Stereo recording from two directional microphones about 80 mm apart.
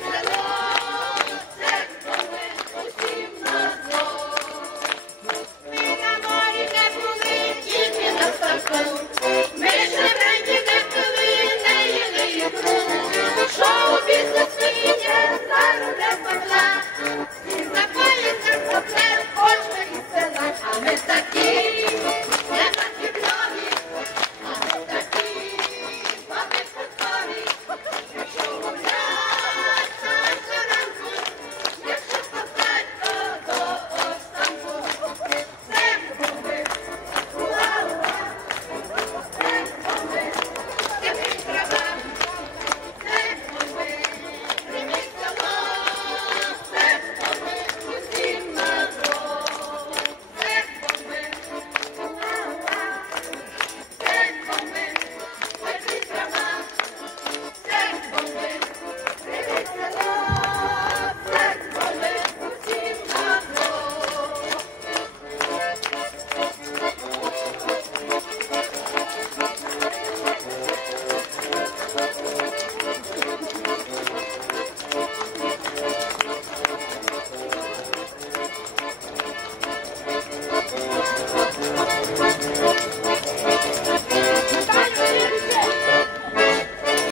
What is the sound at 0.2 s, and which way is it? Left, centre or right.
Music, left.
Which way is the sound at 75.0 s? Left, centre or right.
Centre.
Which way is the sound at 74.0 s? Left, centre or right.
Left.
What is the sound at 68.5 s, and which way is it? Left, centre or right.
Music, left.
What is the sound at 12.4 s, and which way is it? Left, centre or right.
Music, centre.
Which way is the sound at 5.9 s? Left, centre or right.
Left.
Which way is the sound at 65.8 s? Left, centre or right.
Left.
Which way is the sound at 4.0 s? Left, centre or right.
Left.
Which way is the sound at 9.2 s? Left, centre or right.
Centre.